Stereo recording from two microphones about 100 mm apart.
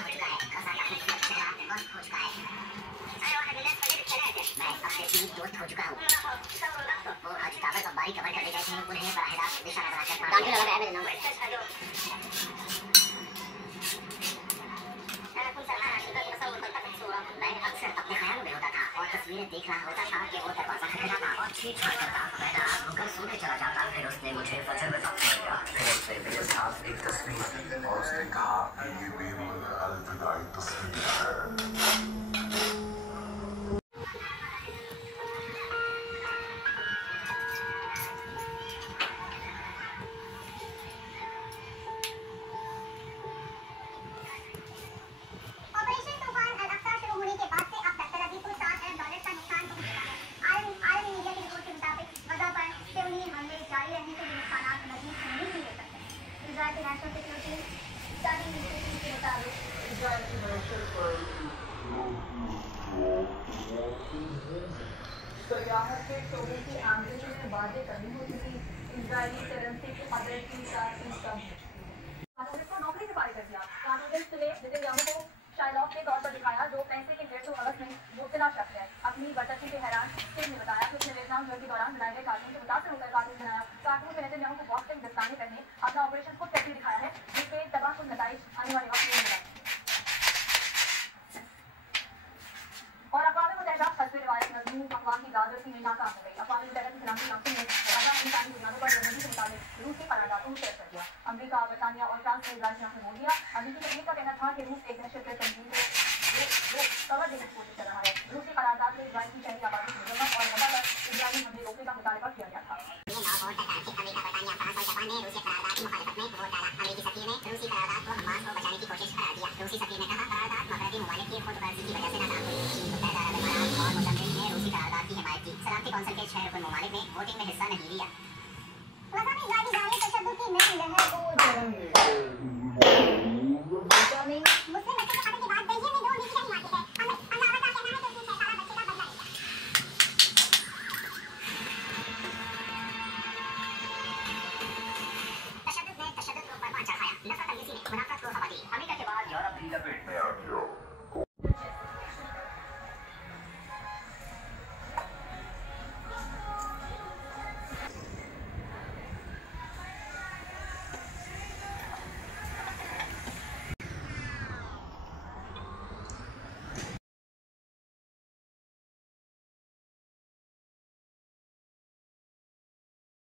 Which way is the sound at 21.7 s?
Centre (ahead or behind).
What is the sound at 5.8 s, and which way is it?
Speech, centre (ahead or behind).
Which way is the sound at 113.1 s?
Centre (ahead or behind).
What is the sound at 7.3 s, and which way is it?
Speech, centre (ahead or behind).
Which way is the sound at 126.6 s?
5° left (ahead or behind).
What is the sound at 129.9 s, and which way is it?
Clapping, centre (ahead or behind).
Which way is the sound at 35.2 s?
Centre (ahead or behind).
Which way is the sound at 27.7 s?
Centre (ahead or behind).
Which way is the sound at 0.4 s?
Centre (ahead or behind).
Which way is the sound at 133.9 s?
Centre (ahead or behind).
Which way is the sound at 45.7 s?
5° left (ahead or behind).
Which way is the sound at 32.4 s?
Centre (ahead or behind).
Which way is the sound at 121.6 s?
5° left (ahead or behind).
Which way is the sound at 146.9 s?
Centre (ahead or behind).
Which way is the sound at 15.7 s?
Centre (ahead or behind).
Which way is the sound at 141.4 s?
Centre (ahead or behind).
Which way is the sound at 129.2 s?
Centre (ahead or behind).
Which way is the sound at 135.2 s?
5° right (ahead or behind).